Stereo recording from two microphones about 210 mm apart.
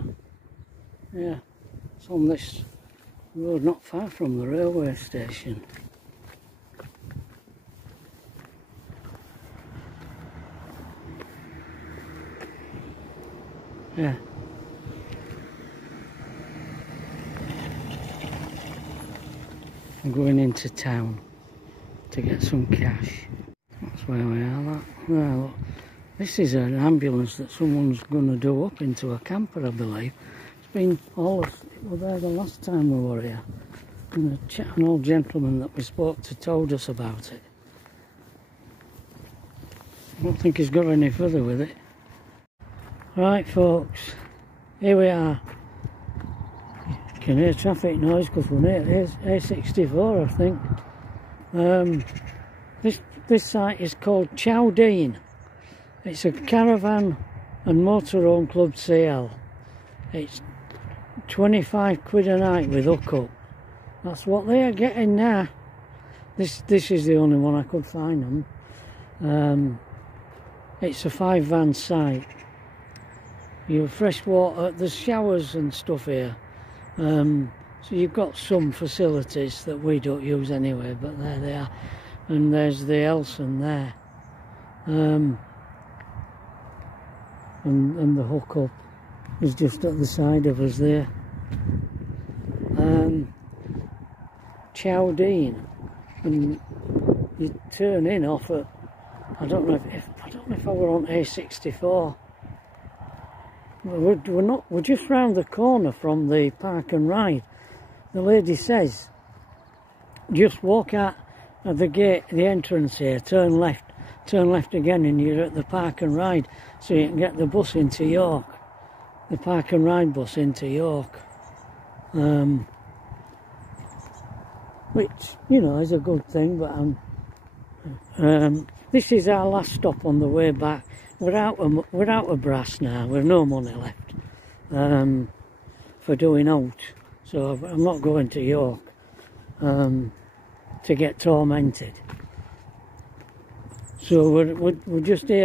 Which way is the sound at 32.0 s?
20° left (ahead or behind).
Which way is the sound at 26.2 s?
5° right (ahead or behind).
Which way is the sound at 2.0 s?
Centre (ahead or behind).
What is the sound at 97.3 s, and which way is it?
Speech, 10° left (ahead or behind).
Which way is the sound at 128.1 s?
10° left (ahead or behind).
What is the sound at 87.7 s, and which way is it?
Speech, 10° left (ahead or behind).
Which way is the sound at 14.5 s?
30° left (ahead or behind).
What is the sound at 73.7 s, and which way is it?
Speech, 5° left (ahead or behind).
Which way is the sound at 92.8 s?
5° right (ahead or behind).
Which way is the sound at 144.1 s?
5° left (ahead or behind).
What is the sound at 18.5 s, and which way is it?
Boat, 35° left (ahead or behind).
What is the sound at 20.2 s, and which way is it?
Speech, centre (ahead or behind).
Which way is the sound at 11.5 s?
55° left (ahead or behind).